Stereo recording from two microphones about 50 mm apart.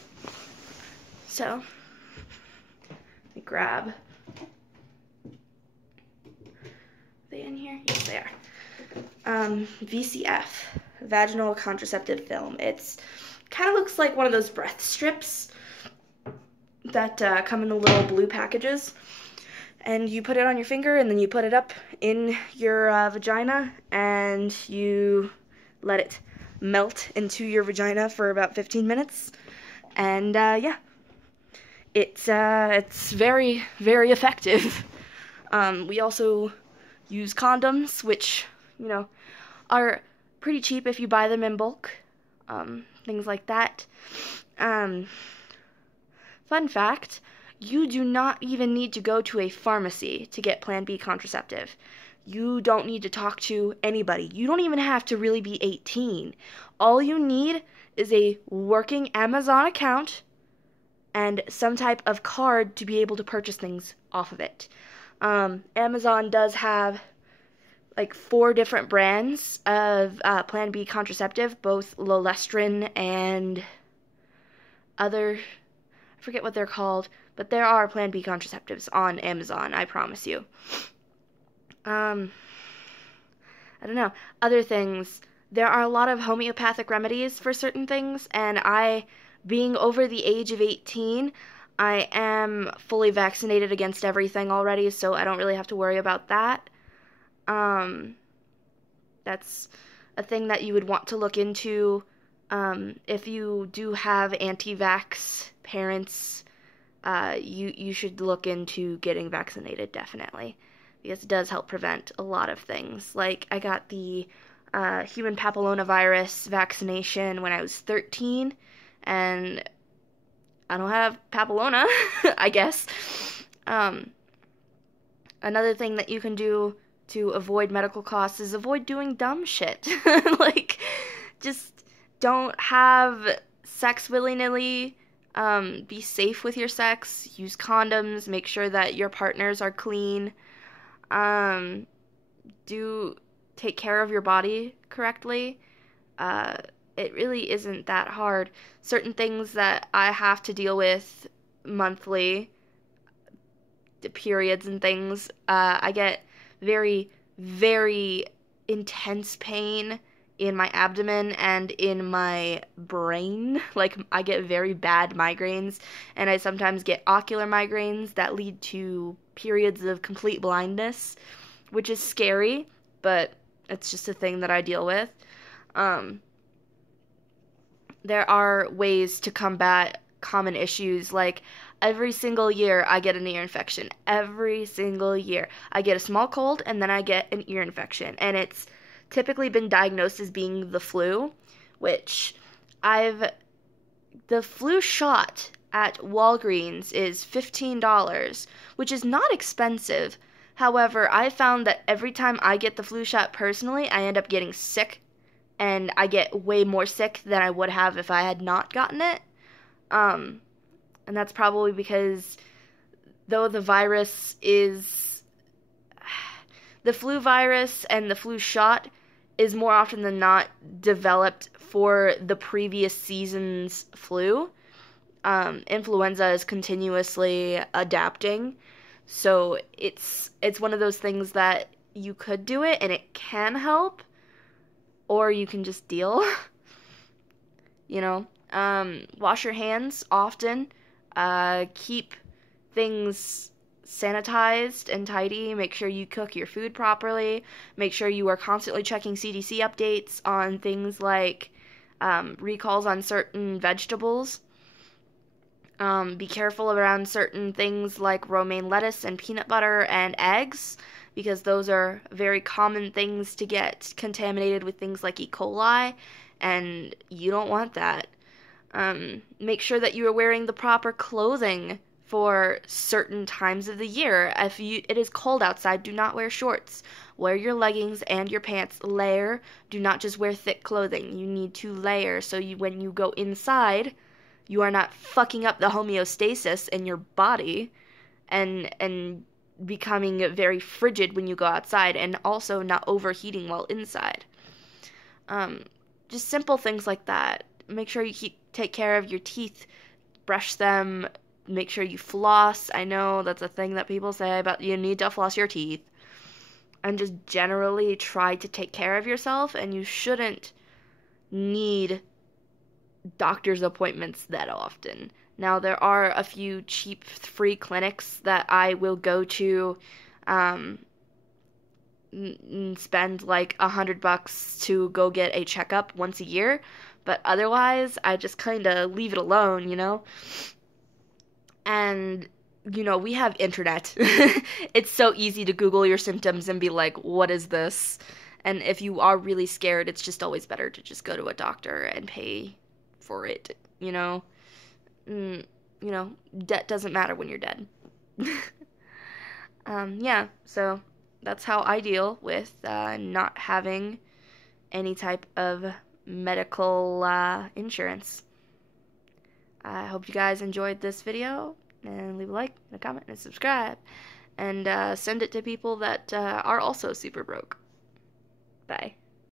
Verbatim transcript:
So, let me grab. Are they in here? Yes, they are. Um, V C F, vaginal contraceptive film. It's kind of looks like one of those breath strips that uh, come in the little blue packages. And you put it on your finger, and then you put it up in your uh, vagina, and you let it melt into your vagina for about fifteen minutes. And uh, yeah, it's uh, it's very, very effective. Um, we also use condoms, which, you know, are pretty cheap if you buy them in bulk. Um, things like that. Um, fun fact. You do not even need to go to a pharmacy to get Plan B contraceptive. You don't need to talk to anybody. You don't even have to really be eighteen. All you need is a working Amazon account and some type of card to be able to purchase things off of it. Um, Amazon does have like four different brands of uh, Plan B contraceptive, both Lolestrin and other, I forget what they're called. But there are Plan B contraceptives on Amazon, I promise you. Um, I don't know. Other things. There are a lot of homeopathic remedies for certain things, and I, being over the age of eighteen, I am fully vaccinated against everything already, so I don't really have to worry about that. Um, that's a thing that you would want to look into um, if you do have anti-vax parents. Uh, you, you should look into getting vaccinated, definitely, because it does help prevent a lot of things. Like, I got the uh, human papillomavirus vaccination when I was thirteen, and I don't have papillona, I guess. Um, another thing that you can do to avoid medical costs is avoid doing dumb shit. Like, just don't have sex willy-nilly. Um, be safe with your sex, use condoms, make sure that your partners are clean, um, do take care of your body correctly. Uh, it really isn't that hard. Certain things that I have to deal with monthly, the periods and things, uh, I get very, very intense pain in my abdomen and in my brain. Like, I get very bad migraines, and I sometimes get ocular migraines that lead to periods of complete blindness, which is scary, but it's just a thing that I deal with. Um, there are ways to combat common issues, like every single year I get an ear infection. Every single year. I get a small cold, and then I get an ear infection, and it's typically been diagnosed as being the flu, which I've The flu shot at Walgreens is fifteen dollars, which is not expensive. However, I found that every time I get the flu shot personally, I end up getting sick, and I get way more sick than I would have if I had not gotten it. Um, and that's probably because though the virus is, the flu virus and the flu shot is more often than not developed for the previous season's flu. Um, influenza is continuously adapting, so it's it's one of those things that you could do it and it can help, or you can just deal. You know, um, wash your hands often, uh, keep things sanitized and tidy, make sure you cook your food properly, make sure you are constantly checking C D C updates on things like um, recalls on certain vegetables. Um, be careful around certain things like romaine lettuce and peanut butter and eggs, because those are very common things to get contaminated with things like E. coli, and you don't want that. Um, make sure that you are wearing the proper clothing for certain times of the year. If you, it is cold outside, do not wear shorts. Wear your leggings and your pants. Layer. Do not just wear thick clothing. You need to layer so you, when you go inside, you are not fucking up the homeostasis in your body and and becoming very frigid when you go outside, and also not overheating while inside. Um, just simple things like that. Make sure you keep take care of your teeth. Brush them. Make sure you floss. I know that's a thing that people say, but you need to floss your teeth. And just generally try to take care of yourself, and you shouldn't need doctor's appointments that often. Now, there are a few cheap, free clinics that I will go to, um, n- spend like a hundred bucks to go get a checkup once a year, but otherwise, I just kind of leave it alone, you know? And, you know, we have internet. It's so easy to Google your symptoms and be like, what is this? And if you are really scared, it's just always better to just go to a doctor and pay for it, you know? Mm, you know, debt doesn't matter when you're dead. um, yeah, so that's how I deal with uh, not having any type of medical uh, insurance. I hope you guys enjoyed this video, and leave a like, and a comment, and subscribe, and uh, send it to people that uh, are also super broke. Bye.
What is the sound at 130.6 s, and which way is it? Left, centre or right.
A woman's voice, left.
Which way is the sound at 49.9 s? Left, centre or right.
Left.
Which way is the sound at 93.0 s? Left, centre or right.
Centre.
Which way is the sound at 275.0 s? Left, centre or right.
Left.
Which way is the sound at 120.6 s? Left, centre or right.
Left.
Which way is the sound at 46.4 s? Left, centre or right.
Left.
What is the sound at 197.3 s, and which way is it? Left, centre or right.
A woman's voice, centre.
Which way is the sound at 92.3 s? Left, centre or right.
Left.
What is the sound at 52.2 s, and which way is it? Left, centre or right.
Speech, left.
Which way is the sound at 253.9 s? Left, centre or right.
Centre.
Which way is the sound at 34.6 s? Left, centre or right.
Centre.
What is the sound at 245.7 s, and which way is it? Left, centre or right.
Speech, left.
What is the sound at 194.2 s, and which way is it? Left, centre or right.
Speech, centre.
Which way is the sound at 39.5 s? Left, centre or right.
Left.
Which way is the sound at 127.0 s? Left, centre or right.
Left.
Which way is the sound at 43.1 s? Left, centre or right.
Left.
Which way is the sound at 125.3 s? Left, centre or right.
Centre.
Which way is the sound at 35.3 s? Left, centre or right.
Centre.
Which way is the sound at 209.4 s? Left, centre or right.
Centre.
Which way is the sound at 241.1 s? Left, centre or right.
Left.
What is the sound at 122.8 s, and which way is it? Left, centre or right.
Speech, centre.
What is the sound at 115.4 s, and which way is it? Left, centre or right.
A woman's voice, left.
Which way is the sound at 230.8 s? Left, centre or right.
Centre.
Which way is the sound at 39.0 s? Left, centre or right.
Left.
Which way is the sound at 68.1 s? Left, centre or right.
Left.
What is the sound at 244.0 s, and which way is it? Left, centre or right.
Speech, centre.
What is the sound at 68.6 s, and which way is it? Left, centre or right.
Speech, left.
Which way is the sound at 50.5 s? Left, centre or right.
Left.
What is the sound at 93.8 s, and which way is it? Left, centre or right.
Speech, centre.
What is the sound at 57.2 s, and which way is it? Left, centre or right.
Speech, left.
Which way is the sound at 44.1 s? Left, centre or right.
Left.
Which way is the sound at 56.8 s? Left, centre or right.
Left.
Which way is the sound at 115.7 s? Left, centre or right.
Centre.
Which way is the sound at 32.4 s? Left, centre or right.
Centre.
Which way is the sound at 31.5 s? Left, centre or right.
Left.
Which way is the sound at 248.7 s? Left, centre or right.
Centre.